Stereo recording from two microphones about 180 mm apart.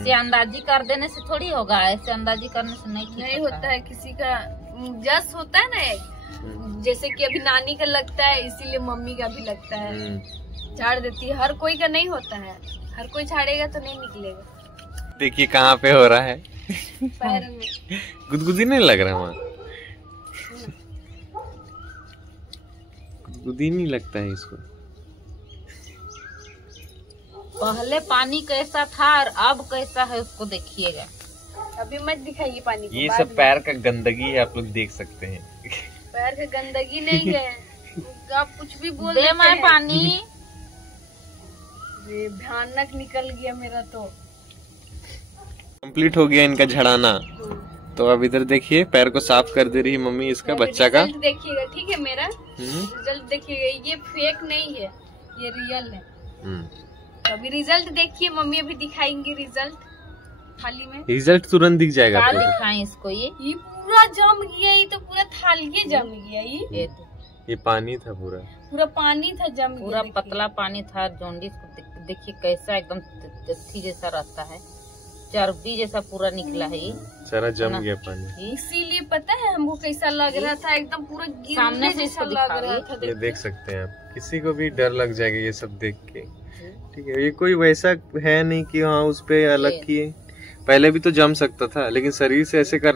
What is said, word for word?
से अंदाजी कर देने से थोड़ी होगा, ऐसे अंदाजी करने से नहीं नहीं होता है। किसी का जस होता है ना, जैसे कि अभी नानी का लगता है इसीलिए मम्मी का भी लगता है, झाड़ देती है। हर कोई का नहीं होता है, हर कोई झाड़ेगा तो नहीं निकलेगा। देखिए कहाँ पे हो रहा है, पैर में गुदगुदी नहीं लग रहा वहाँ, गुदगुदी नहीं लगता है इसको। पहले पानी कैसा था और अब कैसा है उसको देखिएगा। अभी मत दिखाइए पानी को। ये सब पैर का गंदगी है, आप लोग देख सकते हैं। पैर का गंदगी नहीं है, आप कुछ भी बोल दे मैं पानी। ये भयानक निकल गया मेरा तो। कंप्लीट हो गया इनका झड़ाना। तो अब इधर देखिए पैर को साफ कर दे रही है मम्मी इसका बच्चा का। देखिएगा ठीक है, मेरा रिजल्ट देखिएगा, ये फेक नहीं है, ये रियल है। अभी रिजल्ट देखिए, मम्मी अभी दिखाएंगे रिजल्ट थाली में। रिजल्ट तुरंत दिख जाएगा। क्या दिखाएं इसको? ये ये पूरा जम गया, ये तो पूरा थाली जम गया। ये ये पानी था, पूरा पूरा पानी था, जम गया, पूरा पतला पानी था। जॉन्डिस को देखिए कैसा एकदम तथी जैसा रहता है, चर्बी जैसा पूरा निकला है, ये सारा जम गया पानी। इसीलिए पता है हमको कैसा लग रहा था, एकदम पूरा सामने से इसको लग रहा था। ये देख सकते हैं आप, किसी को भी डर लग जाएगा ये सब देख के। ठीक है, ये कोई वैसा है नहीं कि हाँ उस पे अलग किए, पहले भी तो जम सकता था, लेकिन शरीर से ऐसे कर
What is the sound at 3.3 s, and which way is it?
A woman's voice, centre (ahead or behind).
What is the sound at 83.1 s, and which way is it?
Speech, 5° right (ahead or behind).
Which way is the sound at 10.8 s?
5° left (ahead or behind).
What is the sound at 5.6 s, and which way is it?
A woman's voice, 10° right (ahead or behind).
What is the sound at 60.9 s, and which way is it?
A man's voice, 15° right (ahead or behind).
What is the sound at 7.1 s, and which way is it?
A woman's voice, 5° right (ahead or behind).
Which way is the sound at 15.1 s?
10° right (ahead or behind).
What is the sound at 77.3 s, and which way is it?
A woman's voice, 10° right (ahead or behind).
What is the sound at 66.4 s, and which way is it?
A woman's voice, 25° right (ahead or behind).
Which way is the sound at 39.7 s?
15° left (ahead or behind).